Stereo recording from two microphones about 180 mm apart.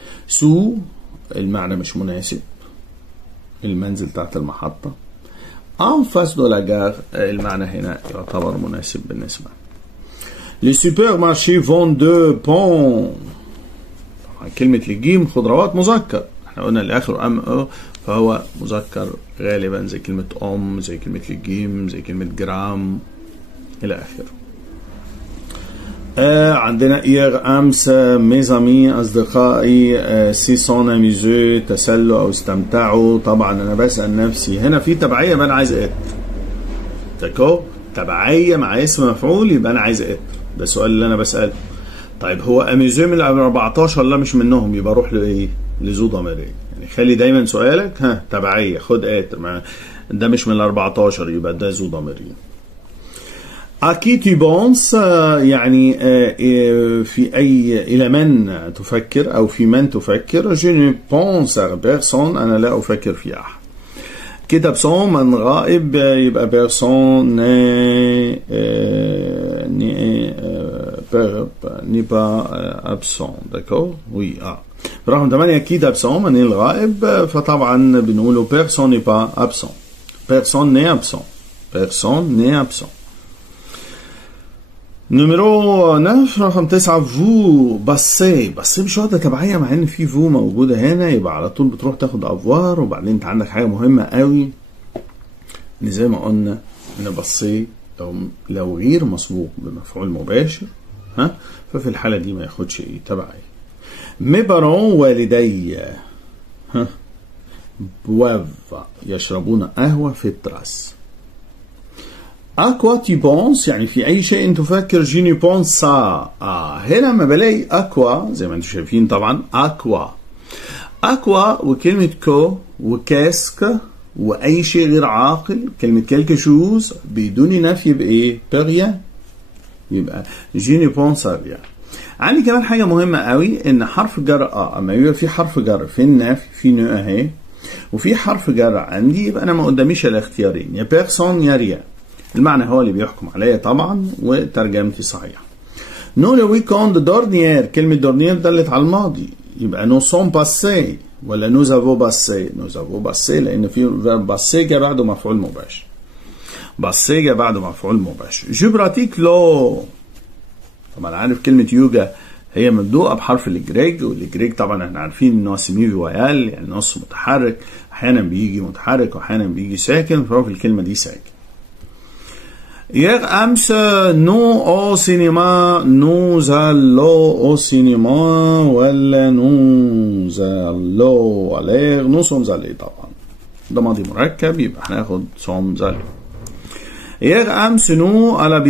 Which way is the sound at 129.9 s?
20° right (ahead or behind).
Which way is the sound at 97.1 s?
25° right (ahead or behind).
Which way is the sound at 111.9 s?
20° right (ahead or behind).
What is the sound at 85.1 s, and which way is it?
A man's voice, 15° right (ahead or behind).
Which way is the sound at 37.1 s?
20° right (ahead or behind).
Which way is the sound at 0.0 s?
25° right (ahead or behind).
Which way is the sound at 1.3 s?
25° right (ahead or behind).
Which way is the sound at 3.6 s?
25° right (ahead or behind).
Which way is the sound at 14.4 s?
5° right (ahead or behind).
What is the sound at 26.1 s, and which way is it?
Speech, 20° right (ahead or behind).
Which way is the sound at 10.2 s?
20° right (ahead or behind).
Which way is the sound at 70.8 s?
25° right (ahead or behind).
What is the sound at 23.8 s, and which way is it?
Speech, 10° right (ahead or behind).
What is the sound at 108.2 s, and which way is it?
Speech, 25° right (ahead or behind).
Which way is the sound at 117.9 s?
20° right (ahead or behind).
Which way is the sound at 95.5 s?
15° right (ahead or behind).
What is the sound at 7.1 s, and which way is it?
Speech, 10° right (ahead or behind).